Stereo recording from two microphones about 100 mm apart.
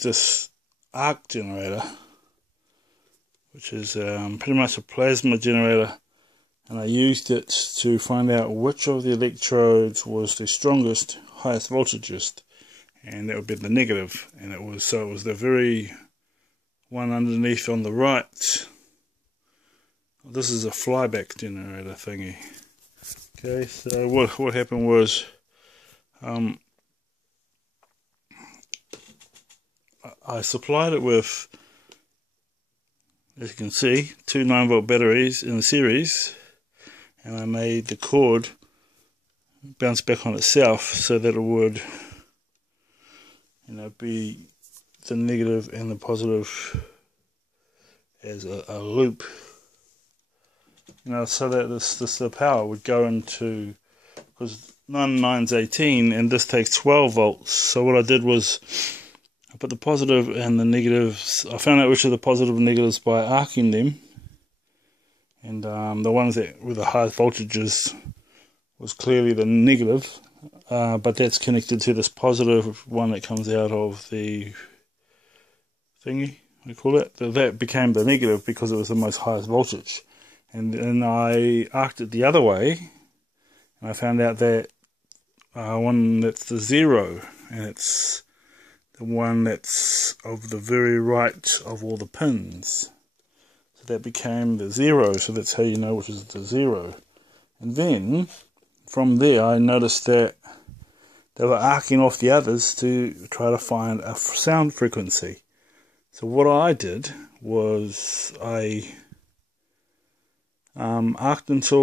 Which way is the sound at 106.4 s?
15° right (ahead or behind).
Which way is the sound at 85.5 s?
5° left (ahead or behind).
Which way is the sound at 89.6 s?
30° right (ahead or behind).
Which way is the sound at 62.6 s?
45° right (ahead or behind).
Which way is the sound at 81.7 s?
20° right (ahead or behind).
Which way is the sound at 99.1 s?
65° right (ahead or behind).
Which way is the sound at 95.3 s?
50° right (ahead or behind).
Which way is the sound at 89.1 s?
20° right (ahead or behind).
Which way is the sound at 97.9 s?
50° right (ahead or behind).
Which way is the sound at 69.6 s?
45° right (ahead or behind).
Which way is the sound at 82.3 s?
45° right (ahead or behind).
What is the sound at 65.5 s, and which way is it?
Speech, 35° right (ahead or behind).